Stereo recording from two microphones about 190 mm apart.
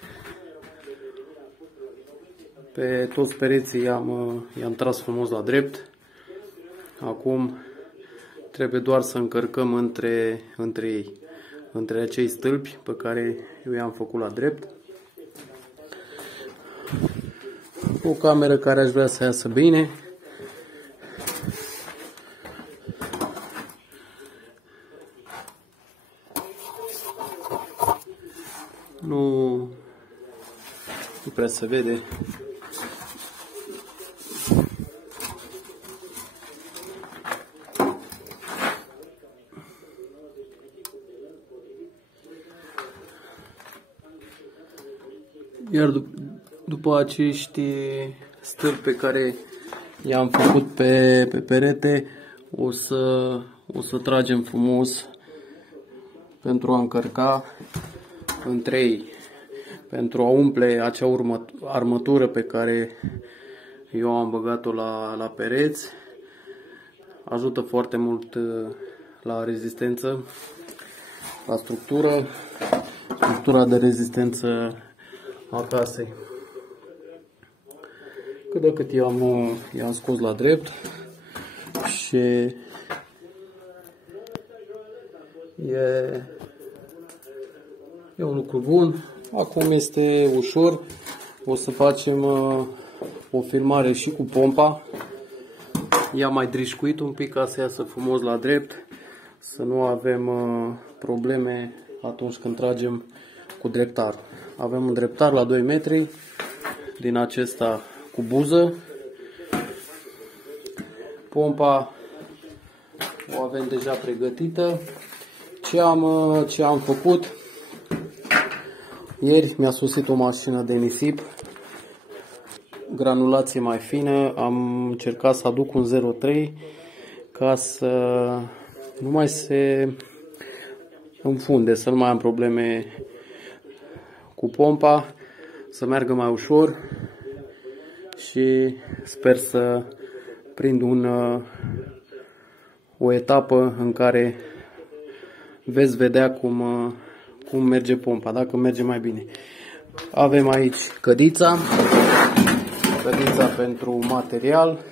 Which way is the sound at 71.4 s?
25° right (ahead or behind).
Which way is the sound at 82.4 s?
15° right (ahead or behind).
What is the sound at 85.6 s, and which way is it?
Speech, 15° right (ahead or behind).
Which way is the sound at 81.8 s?
30° right (ahead or behind).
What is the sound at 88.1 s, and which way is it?
A man's voice, 20° right (ahead or behind).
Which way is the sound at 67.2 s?
15° right (ahead or behind).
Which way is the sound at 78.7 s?
15° right (ahead or behind).